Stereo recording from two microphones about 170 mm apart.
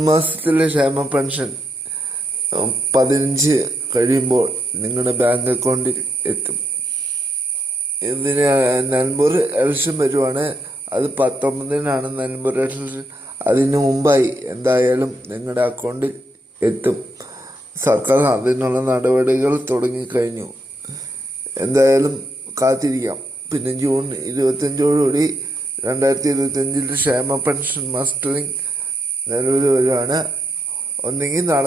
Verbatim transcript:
മാസത്തിലെ ക്ഷേമ പെൻഷൻ പതിനഞ്ച് കഴിയുമ്പോൾ നിങ്ങളുടെ ബാങ്ക് അക്കൗണ്ടിൽ എത്തും. ഇതിന് നവംബർ ഇലക്ഷൻ വരുവാണ്. അത് പത്തൊമ്പതിനാണ് നവംബർ ഇലക്ഷൻ. അതിന് മുമ്പായി എന്തായാലും നിങ്ങളുടെ അക്കൗണ്ടിൽ എത്തും. സർക്കാർ അതിനുള്ള നടപടികൾ തുടങ്ങിക്കഴിഞ്ഞു. എന്തായാലും കാത്തിരിക്കാം. പിന്നെ ജൂൺ ഇരുപത്തഞ്ചോടുകൂടി രണ്ടായിരത്തി ഇരുപത്തി അഞ്ചിൽ ക്ഷേമ പെൻഷൻ മസ്റ്ററിംഗ് നിലവിൽ വരുവാണ്. ഒന്നെങ്കിൽ നാളെ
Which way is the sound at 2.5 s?
25° right (ahead or behind).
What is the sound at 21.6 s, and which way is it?
Speech, 20° right (ahead or behind).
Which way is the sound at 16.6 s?
10° right (ahead or behind).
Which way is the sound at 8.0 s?
10° right (ahead or behind).